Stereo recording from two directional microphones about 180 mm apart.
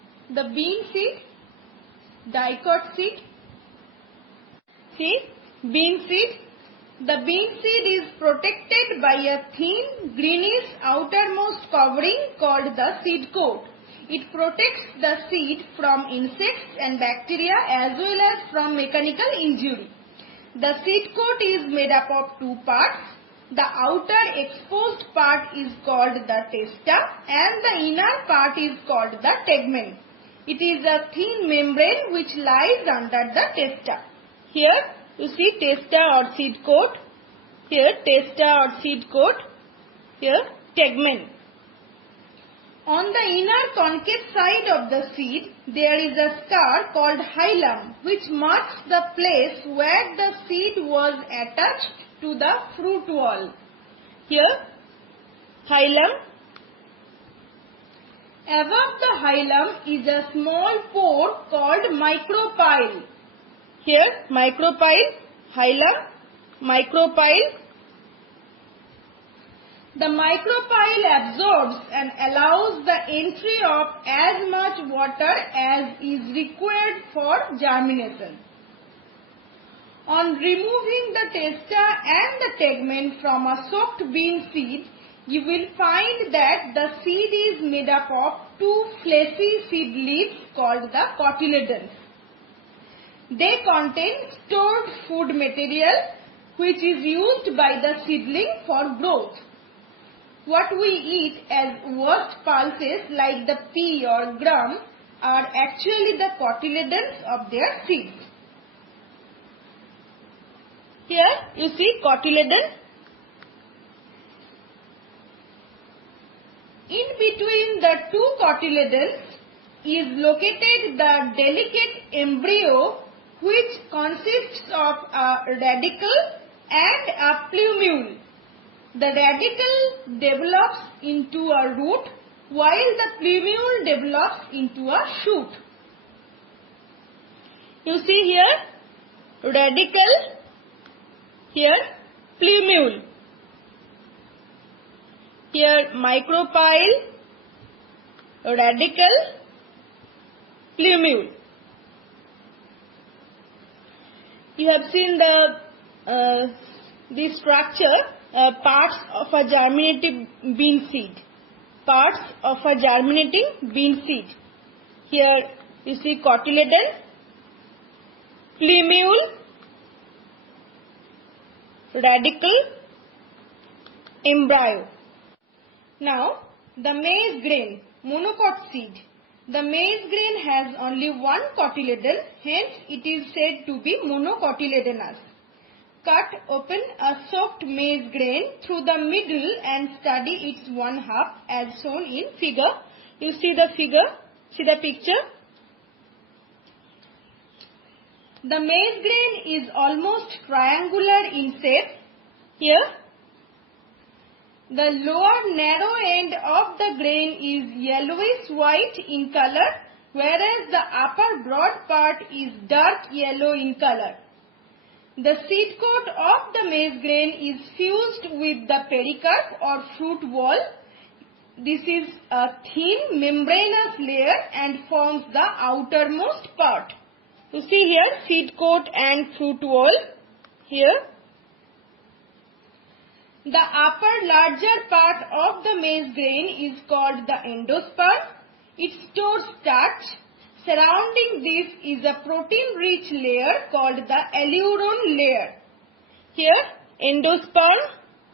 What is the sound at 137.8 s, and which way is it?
A woman's voice, 40° right (ahead or behind).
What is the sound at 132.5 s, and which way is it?
A woman's voice, 55° right (ahead or behind).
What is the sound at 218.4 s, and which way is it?
A woman's voice, 60° right (ahead or behind).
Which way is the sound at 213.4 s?
50° right (ahead or behind).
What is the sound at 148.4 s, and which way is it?
A woman's voice, 40° right (ahead or behind).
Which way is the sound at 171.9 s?
40° right (ahead or behind).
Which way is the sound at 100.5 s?
60° right (ahead or behind).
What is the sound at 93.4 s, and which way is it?
A woman's voice, 60° right (ahead or behind).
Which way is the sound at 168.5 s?
45° right (ahead or behind).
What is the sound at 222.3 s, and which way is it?
A woman's voice, 60° right (ahead or behind).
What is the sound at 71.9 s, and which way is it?
A woman's voice, 60° right (ahead or behind).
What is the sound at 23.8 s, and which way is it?
A woman's voice, 50° right (ahead or behind).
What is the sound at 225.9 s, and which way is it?
Female singing, 55° right (ahead or behind).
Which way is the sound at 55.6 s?
40° right (ahead or behind).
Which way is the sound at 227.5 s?
40° right (ahead or behind).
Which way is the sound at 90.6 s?
55° right (ahead or behind).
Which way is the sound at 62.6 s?
60° right (ahead or behind).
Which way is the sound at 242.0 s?
55° right (ahead or behind).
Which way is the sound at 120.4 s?
55° right (ahead or behind).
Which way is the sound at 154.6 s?
45° right (ahead or behind).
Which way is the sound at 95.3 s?
55° right (ahead or behind).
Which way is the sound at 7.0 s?
55° right (ahead or behind).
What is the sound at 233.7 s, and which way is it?
Speech, 60° right (ahead or behind).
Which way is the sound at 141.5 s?
45° right (ahead or behind).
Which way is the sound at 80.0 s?
60° right (ahead or behind).